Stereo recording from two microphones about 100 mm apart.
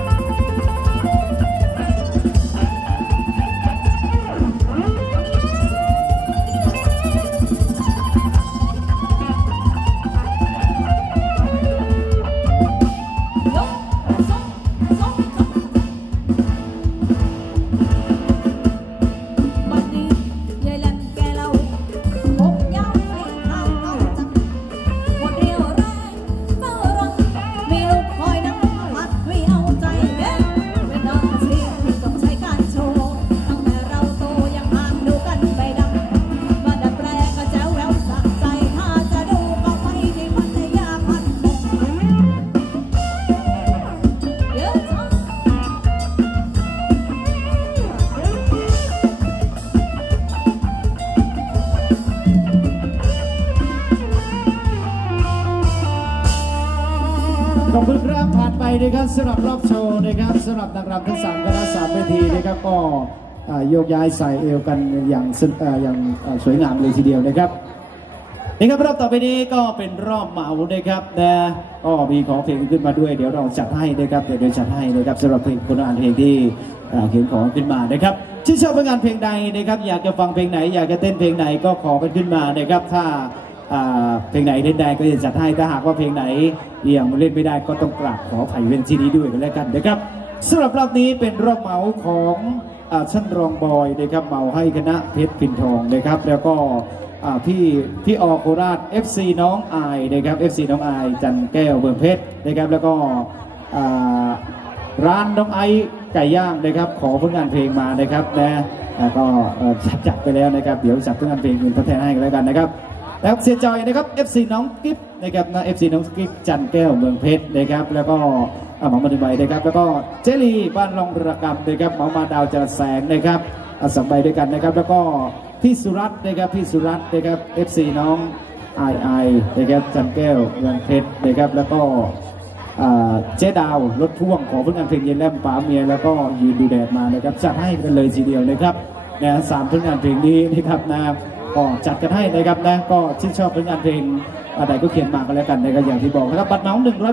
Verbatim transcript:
ขอบคุณครับผ่านไปนะครับสำหรับรอบโชว์นะครับสำหรับนางรำทั้งสามคณะสามเวทีนะครับก็โยกย้ายใส่เอวกันอย่างอย่างสวยงามเลยทีเดียวนะครับนี่ครับรอบต่อไปนี้ก็เป็นรอบเหมานะครับนะก็มีของเพลงขึ้นมาด้วยเดี๋ยวเราจัดให้นะครับเดี๋ยวเราจัดให้นะครับสำหรับเพลงคนอ่านเพลงที่เขียนของขึ้นมานะครับชื่นชอบงานเพลงใดนะครับอยากจะฟังเพลงไหนอยากจะเต้นเพลงไหนก็ขอกันขึ้นมานะครับถ้าเพลงไหนเล่นได้ก็จะจัดให้ถ้าหากว่าเพลงไหนยังเล่นไม่ได้ก็ต้องกราบขออภัยเว้นที่นี้ด้วยกันแล้วกันนะครับสำหรับรอบนี้เป็นรอบเหมาของท่านรองบอยนะครับเหมาให้คณะเพชรปิ่นทองนะครับแล้วก็พี่พี่อโคราช เอฟ ซี น้องอายนะครับ เอฟ ซี น้องอายจันแก้วเมืองเพชรนะครับแล้วก็ร้านน้องไอไก่ย่างนะครับขอผลงานเพลงมานะครับนะก็จัดไปแล้วนะครับเดี๋ยวจัดผลงานเพลงอื่นทดแทนให้กันแล้วกันนะครับแล้วเสียใจนะครับ เอฟ ซี น้องกิฟต์นะครับนะ เอฟ ซี น้องกิฟต์จันแก้วเมืองเพชรนะครับแล้วก็หมอมาดูใบนะครับแล้วก็เจลีบ้านลองระกำนะครับหมอมาดาวจระแสงนะครับสองใบด้วยกันนะครับแล้วก็พี่สุรัตน์นะครับพี่สุรัตน์นะครับ เอฟ ซี น้องไอไอนะครับจันแก้วเมืองเพชรนะครับแล้วก็เจ๊ดาวรถพ่วงขอผลงานเพลงเย็นแลมป๋าเมียแล้วก็ยืนดูแดดมานะครับจัดให้กันเลยทีเดียวนะครับนะสามผลงานเพลงนี้นะครับนะก็จัดกันให้นะครับนะก็ชื่นชอบผลงานเพลงอะไรก็เขียนมากันแล้วกันนะครับอย่างที่บอกนะครับบัตรเหมาหนึ่งร้อย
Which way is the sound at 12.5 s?
15° left (ahead or behind).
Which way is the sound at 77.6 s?
20° left (ahead or behind).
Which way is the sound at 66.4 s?
15° left (ahead or behind).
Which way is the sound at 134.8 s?
20° left (ahead or behind).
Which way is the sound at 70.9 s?
15° left (ahead or behind).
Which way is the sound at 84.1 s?
15° left (ahead or behind).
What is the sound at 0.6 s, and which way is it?
Music, 15° left (ahead or behind).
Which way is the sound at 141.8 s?
15° left (ahead or behind).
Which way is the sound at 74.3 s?
15° left (ahead or behind).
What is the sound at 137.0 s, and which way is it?
Speech, 15° left (ahead or behind).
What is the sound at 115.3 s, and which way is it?
A man's voice, 15° left (ahead or behind).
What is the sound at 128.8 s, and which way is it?
Speech, 20° left (ahead or behind).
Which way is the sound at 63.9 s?
15° left (ahead or behind).